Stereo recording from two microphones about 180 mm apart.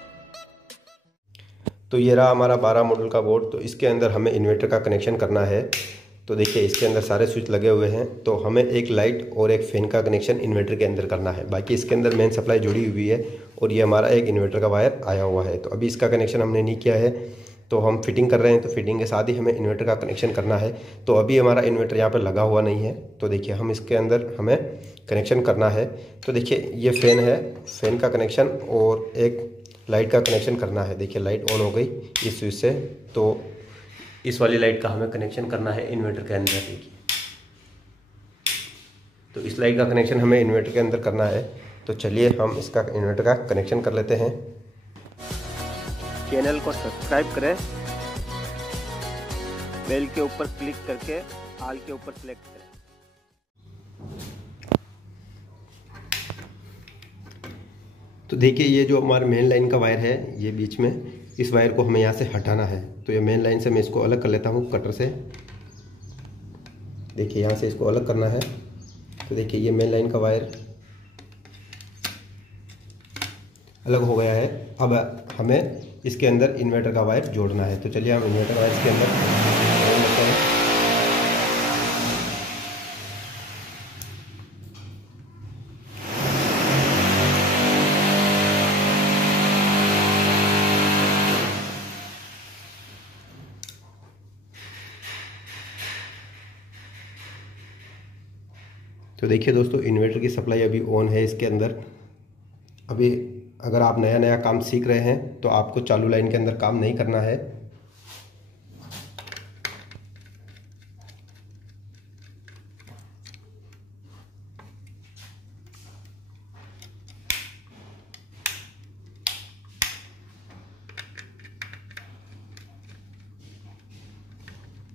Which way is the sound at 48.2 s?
Centre (ahead or behind).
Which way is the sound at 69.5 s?
30° left (ahead or behind).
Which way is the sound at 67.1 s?
30° left (ahead or behind).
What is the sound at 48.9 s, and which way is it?
Speech, centre (ahead or behind).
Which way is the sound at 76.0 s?
50° left (ahead or behind).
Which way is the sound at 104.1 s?
50° left (ahead or behind).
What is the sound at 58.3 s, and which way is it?
A man's voice, 60° left (ahead or behind).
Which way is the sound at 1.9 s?
Centre (ahead or behind).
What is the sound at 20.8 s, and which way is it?
A man's voice, centre (ahead or behind).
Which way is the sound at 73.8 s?
35° left (ahead or behind).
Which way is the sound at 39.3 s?
Centre (ahead or behind).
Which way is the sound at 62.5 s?
60° left (ahead or behind).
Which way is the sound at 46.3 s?
Centre (ahead or behind).